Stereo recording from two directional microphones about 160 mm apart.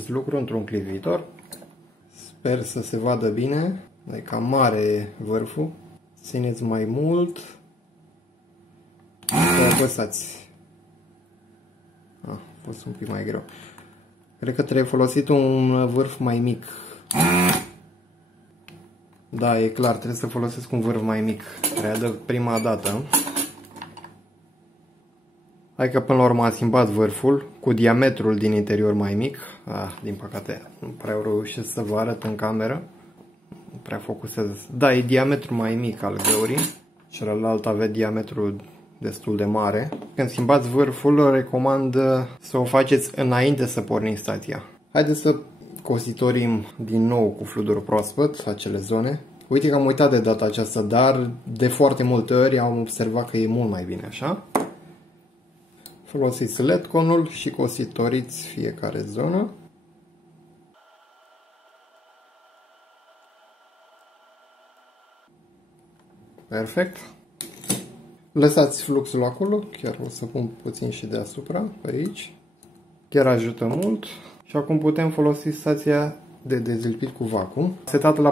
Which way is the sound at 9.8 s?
45° left (ahead or behind).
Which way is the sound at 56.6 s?
25° left (ahead or behind).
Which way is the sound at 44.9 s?
35° left (ahead or behind).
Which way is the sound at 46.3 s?
15° left (ahead or behind).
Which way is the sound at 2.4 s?
45° left (ahead or behind).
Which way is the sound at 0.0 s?
10° left (ahead or behind).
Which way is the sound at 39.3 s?
10° left (ahead or behind).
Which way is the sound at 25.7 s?
5° left (ahead or behind).